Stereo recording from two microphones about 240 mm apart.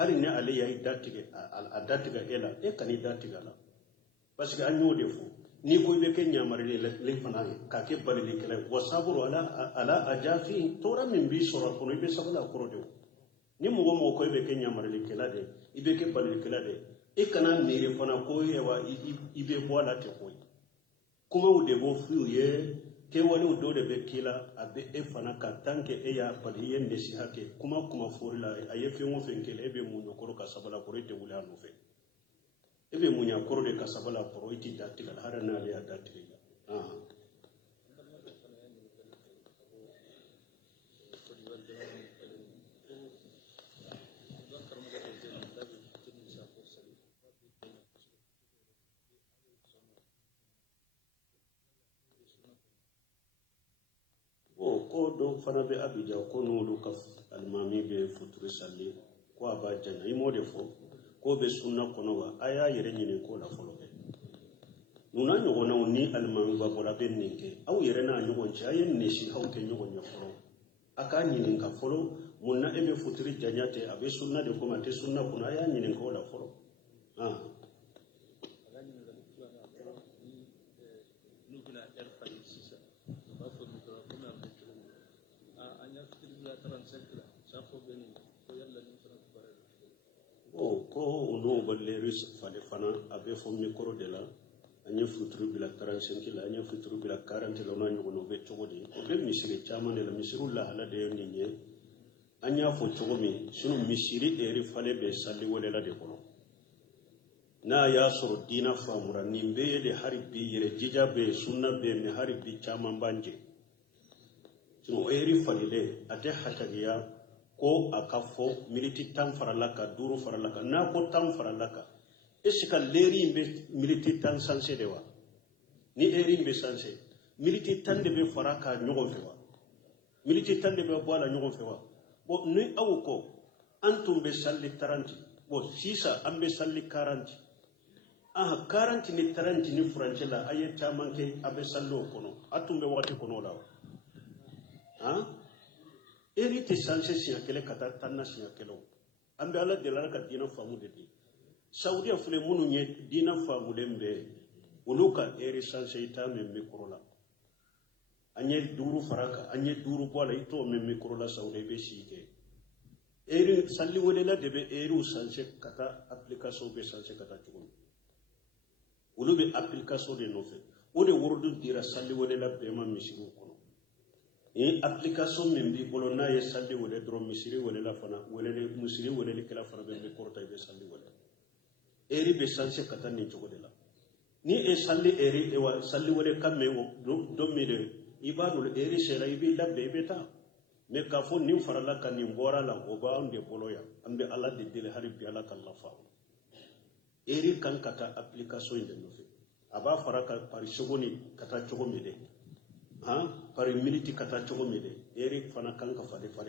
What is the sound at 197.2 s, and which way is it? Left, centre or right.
A man's voice, left.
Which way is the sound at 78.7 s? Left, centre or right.
Left.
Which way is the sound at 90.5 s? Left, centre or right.
Left.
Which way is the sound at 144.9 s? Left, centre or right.
Left.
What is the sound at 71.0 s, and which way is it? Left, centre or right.
A man's voice, left.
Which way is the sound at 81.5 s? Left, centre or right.
Left.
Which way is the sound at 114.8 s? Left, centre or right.
Left.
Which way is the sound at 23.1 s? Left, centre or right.
Left.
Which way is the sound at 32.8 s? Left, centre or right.
Left.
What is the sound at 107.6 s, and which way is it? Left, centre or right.
A man's voice, left.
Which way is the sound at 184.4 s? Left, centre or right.
Left.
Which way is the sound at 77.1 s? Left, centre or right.
Left.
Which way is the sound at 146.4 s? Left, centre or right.
Left.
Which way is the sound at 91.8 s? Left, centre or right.
Left.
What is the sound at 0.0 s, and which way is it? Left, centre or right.
A man's voice, left.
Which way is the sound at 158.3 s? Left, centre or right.
Left.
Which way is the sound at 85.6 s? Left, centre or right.
Left.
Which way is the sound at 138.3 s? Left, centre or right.
Left.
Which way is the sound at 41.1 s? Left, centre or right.
Left.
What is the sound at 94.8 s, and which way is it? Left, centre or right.
A man's voice, left.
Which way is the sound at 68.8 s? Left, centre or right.
Left.